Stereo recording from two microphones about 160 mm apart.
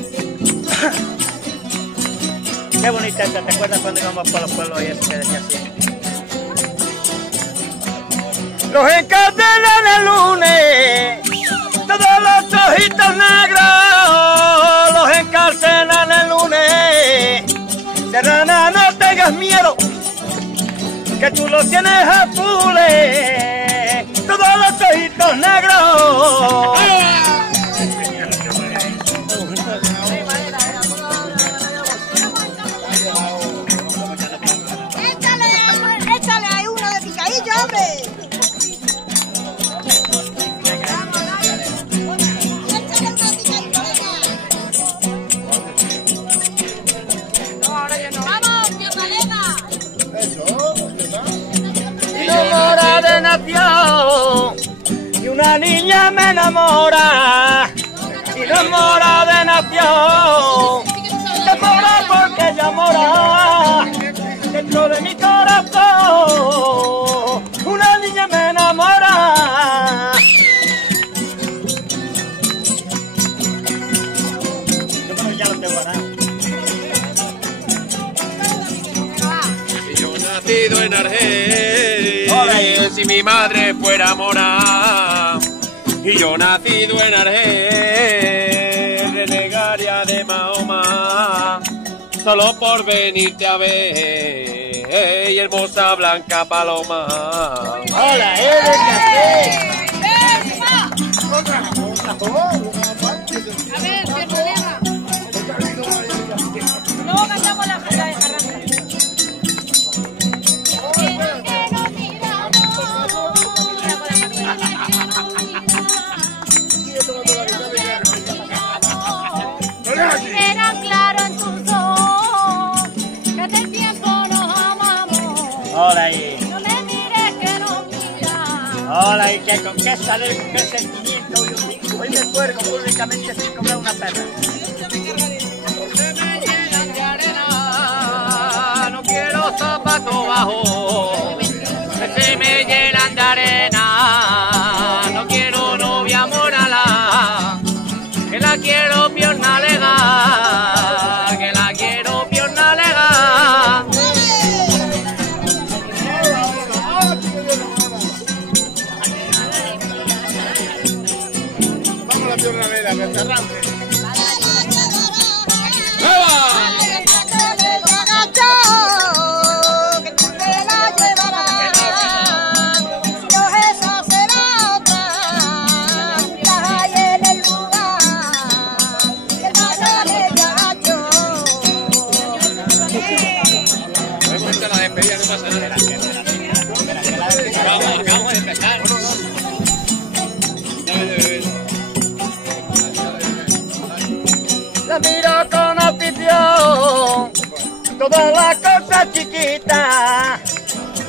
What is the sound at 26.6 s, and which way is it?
Music, 55° right (ahead or behind).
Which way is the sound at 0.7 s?
Centre (ahead or behind).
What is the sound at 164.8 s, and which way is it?
Music, 50° left (ahead or behind).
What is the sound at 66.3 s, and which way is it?
Music, 40° left (ahead or behind).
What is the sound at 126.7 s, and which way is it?
Music, 15° left (ahead or behind).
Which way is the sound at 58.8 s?
Centre (ahead or behind).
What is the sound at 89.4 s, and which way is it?
Music, 20° left (ahead or behind).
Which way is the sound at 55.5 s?
15° left (ahead or behind).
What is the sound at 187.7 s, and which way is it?
Music, 50° left (ahead or behind).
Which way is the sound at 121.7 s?
15° left (ahead or behind).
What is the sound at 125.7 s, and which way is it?
Music, 30° right (ahead or behind).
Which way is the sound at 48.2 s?
25° right (ahead or behind).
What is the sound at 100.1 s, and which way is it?
Cowbell, 45° left (ahead or behind).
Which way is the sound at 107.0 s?
15° left (ahead or behind).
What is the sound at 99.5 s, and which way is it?
Music, 55° left (ahead or behind).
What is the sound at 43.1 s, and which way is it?
Music, 35° left (ahead or behind).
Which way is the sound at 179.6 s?
10° left (ahead or behind).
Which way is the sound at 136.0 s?
50° left (ahead or behind).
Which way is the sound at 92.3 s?
25° left (ahead or behind).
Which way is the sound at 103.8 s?
55° left (ahead or behind).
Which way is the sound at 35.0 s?
55° left (ahead or behind).